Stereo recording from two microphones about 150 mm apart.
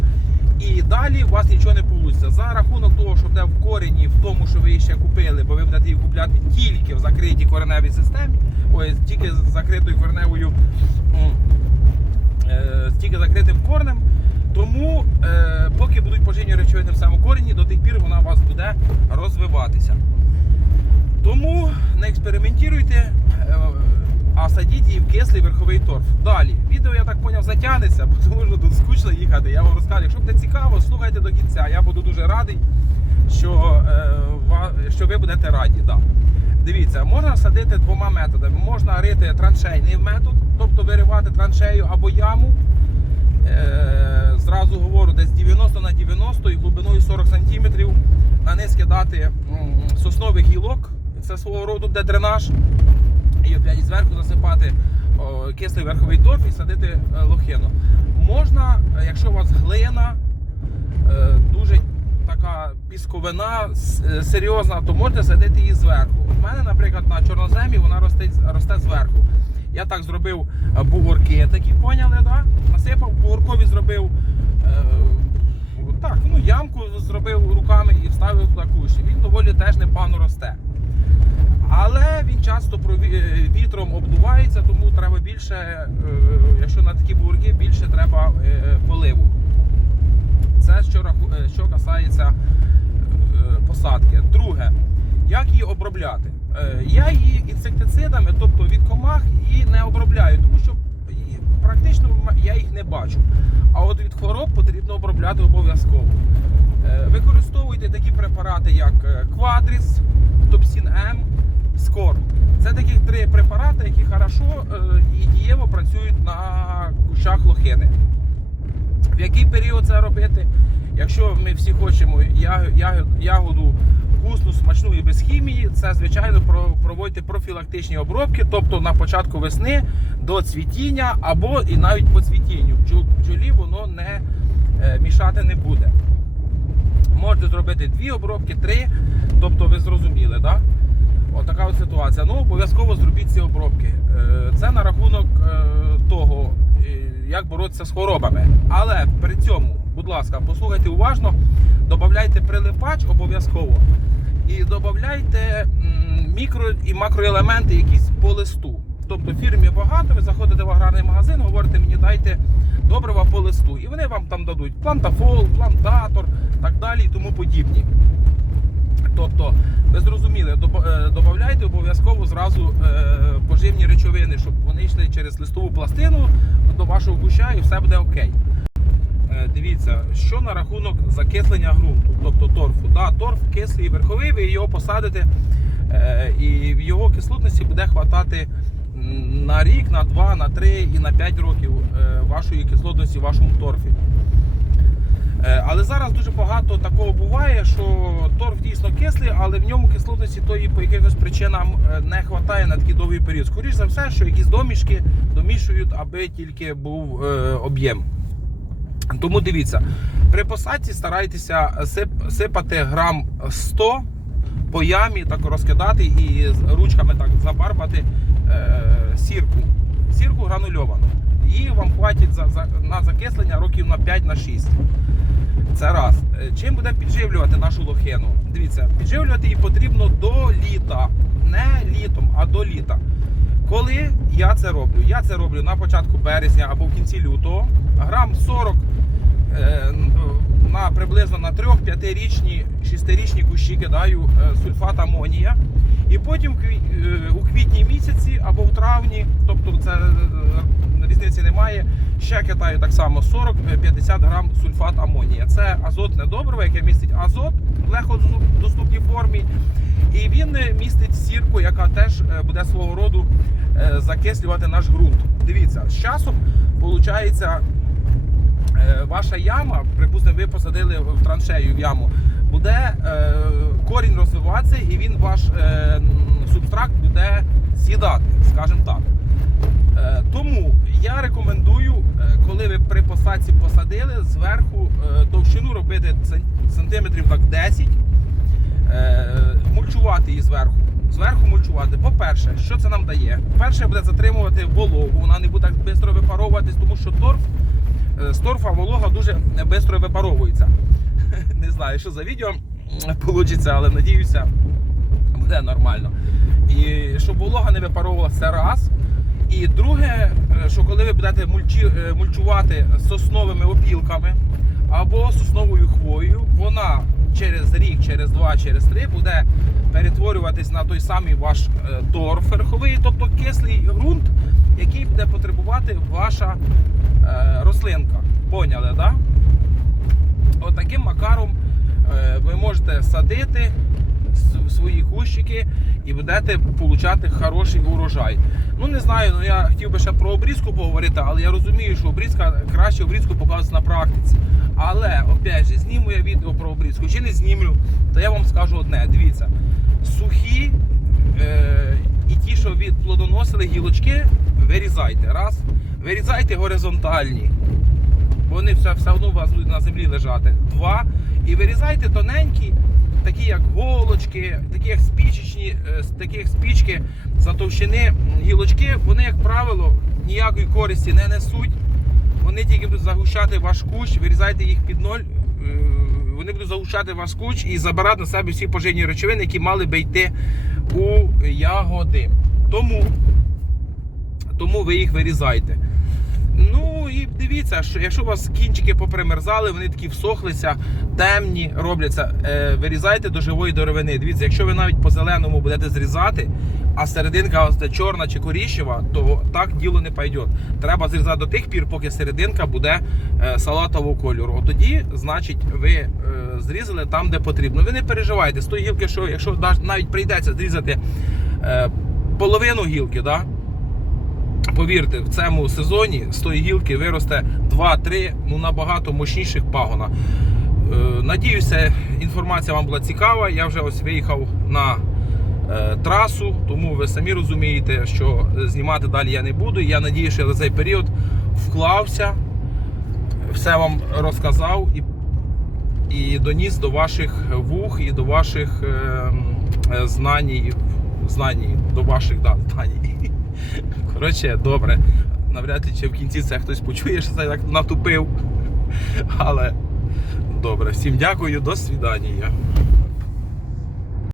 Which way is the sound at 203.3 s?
20° right (ahead or behind).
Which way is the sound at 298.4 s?
Centre (ahead or behind).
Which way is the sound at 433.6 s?
5° right (ahead or behind).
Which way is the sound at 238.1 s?
5° right (ahead or behind).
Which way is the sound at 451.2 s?
Centre (ahead or behind).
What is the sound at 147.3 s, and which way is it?
Speech, 10° right (ahead or behind).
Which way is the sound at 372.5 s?
5° left (ahead or behind).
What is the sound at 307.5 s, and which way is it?
Speech, 5° right (ahead or behind).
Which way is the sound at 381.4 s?
5° right (ahead or behind).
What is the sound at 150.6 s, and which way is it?
Speech, 5° right (ahead or behind).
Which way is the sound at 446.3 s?
Centre (ahead or behind).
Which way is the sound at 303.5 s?
5° right (ahead or behind).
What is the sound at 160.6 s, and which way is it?
Speech, 5° right (ahead or behind).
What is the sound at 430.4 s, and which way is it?
Speech, centre (ahead or behind).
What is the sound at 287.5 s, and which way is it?
Vehicle, centre (ahead or behind).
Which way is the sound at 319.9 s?
Centre (ahead or behind).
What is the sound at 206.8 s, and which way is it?
Speech, 10° right (ahead or behind).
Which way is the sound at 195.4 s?
Centre (ahead or behind).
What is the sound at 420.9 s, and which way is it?
Speech, 5° left (ahead or behind).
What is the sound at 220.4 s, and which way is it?
Speech, 5° right (ahead or behind).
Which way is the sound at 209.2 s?
5° right (ahead or behind).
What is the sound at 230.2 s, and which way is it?
Speech, centre (ahead or behind).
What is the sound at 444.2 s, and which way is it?
Speech, 5° right (ahead or behind).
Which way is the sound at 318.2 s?
10° right (ahead or behind).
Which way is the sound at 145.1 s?
15° right (ahead or behind).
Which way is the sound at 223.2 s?
10° right (ahead or behind).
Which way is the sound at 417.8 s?
Centre (ahead or behind).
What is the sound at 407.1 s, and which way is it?
Speech, 5° right (ahead or behind).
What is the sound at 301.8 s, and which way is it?
Speech, 10° right (ahead or behind).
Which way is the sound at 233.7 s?
Centre (ahead or behind).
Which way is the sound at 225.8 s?
Centre (ahead or behind).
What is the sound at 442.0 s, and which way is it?
Speech, centre (ahead or behind).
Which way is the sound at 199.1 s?
5° right (ahead or behind).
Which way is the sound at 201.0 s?
Centre (ahead or behind).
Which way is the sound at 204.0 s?
5° right (ahead or behind).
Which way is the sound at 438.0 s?
Centre (ahead or behind).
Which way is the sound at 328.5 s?
5° right (ahead or behind).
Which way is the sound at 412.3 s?
Centre (ahead or behind).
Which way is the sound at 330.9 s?
10° right (ahead or behind).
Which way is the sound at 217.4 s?
Centre (ahead or behind).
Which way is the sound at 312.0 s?
10° right (ahead or behind).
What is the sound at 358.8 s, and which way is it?
Speech, 10° right (ahead or behind).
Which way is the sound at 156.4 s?
Centre (ahead or behind).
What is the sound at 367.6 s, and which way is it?
Speech, centre (ahead or behind).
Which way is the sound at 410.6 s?
10° left (ahead or behind).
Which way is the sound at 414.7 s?
5° left (ahead or behind).